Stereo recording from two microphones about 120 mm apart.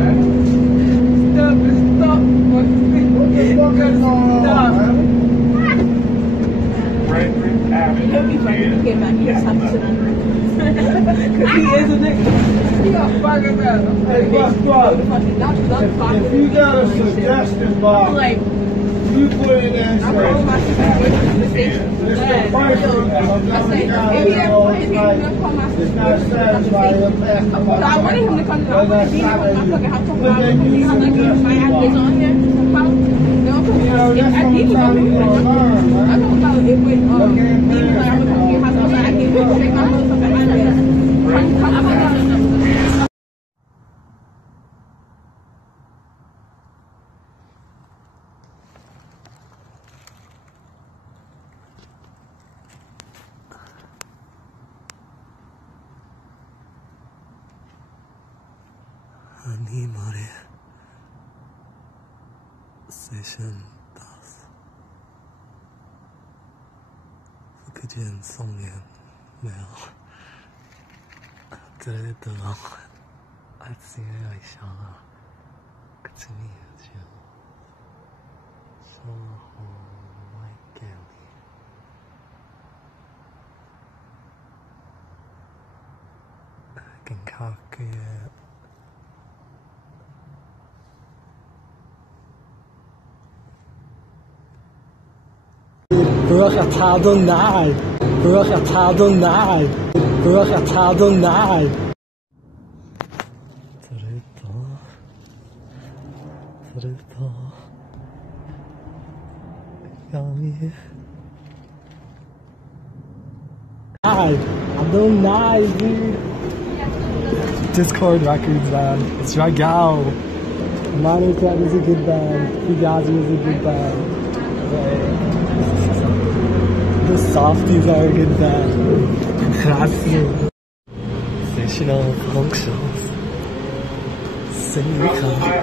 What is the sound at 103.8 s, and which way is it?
Vehicle, 15° right (ahead or behind).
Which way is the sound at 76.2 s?
Centre (ahead or behind).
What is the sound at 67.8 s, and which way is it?
Speech, 20° left (ahead or behind).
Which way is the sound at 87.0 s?
30° left (ahead or behind).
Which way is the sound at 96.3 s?
45° right (ahead or behind).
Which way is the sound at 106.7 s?
15° right (ahead or behind).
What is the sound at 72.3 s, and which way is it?
Speech, 30° left (ahead or behind).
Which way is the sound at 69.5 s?
Centre (ahead or behind).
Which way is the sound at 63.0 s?
20° left (ahead or behind).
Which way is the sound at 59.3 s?
20° left (ahead or behind).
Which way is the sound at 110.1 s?
10° right (ahead or behind).